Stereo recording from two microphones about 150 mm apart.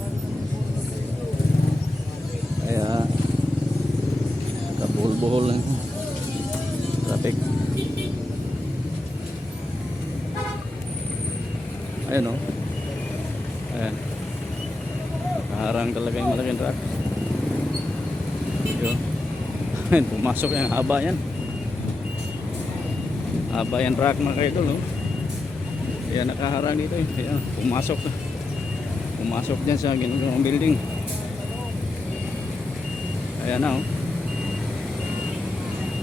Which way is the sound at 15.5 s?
5° right (ahead or behind).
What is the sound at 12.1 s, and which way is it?
Vehicle, 20° right (ahead or behind).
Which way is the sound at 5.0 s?
40° right (ahead or behind).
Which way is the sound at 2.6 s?
20° right (ahead or behind).